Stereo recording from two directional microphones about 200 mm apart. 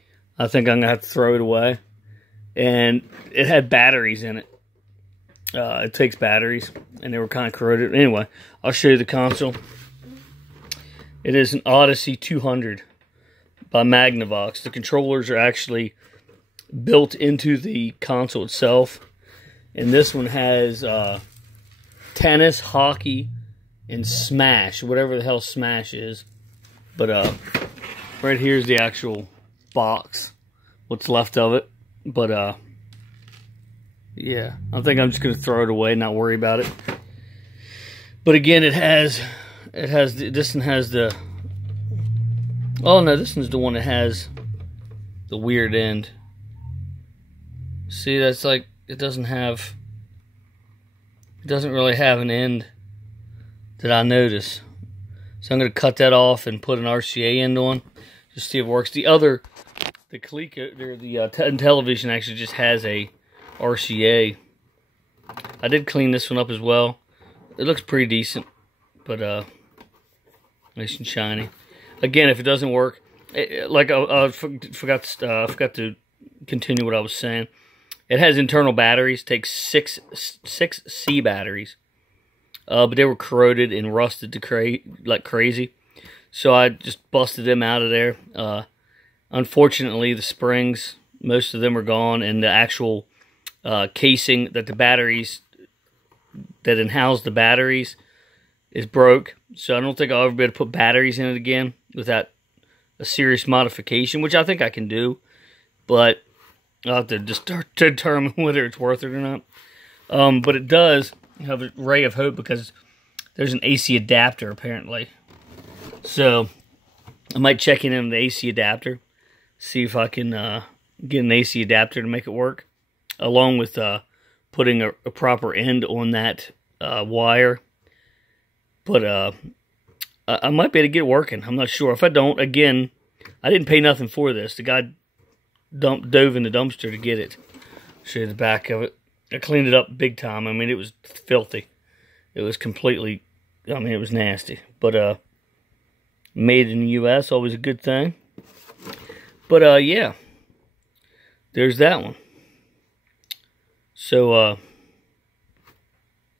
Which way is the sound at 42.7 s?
5° right (ahead or behind).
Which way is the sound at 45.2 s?
Centre (ahead or behind).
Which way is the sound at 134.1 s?
Centre (ahead or behind).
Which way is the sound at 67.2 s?
Centre (ahead or behind).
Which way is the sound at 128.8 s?
Centre (ahead or behind).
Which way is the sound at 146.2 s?
10° right (ahead or behind).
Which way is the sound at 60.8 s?
15° left (ahead or behind).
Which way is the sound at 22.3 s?
10° left (ahead or behind).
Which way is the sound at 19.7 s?
15° left (ahead or behind).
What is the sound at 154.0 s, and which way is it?
Speech, centre (ahead or behind).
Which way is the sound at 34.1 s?
15° left (ahead or behind).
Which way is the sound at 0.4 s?
Centre (ahead or behind).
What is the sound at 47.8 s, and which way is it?
Speech, centre (ahead or behind).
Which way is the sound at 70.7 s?
Centre (ahead or behind).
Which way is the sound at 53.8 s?
Centre (ahead or behind).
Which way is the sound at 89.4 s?
Centre (ahead or behind).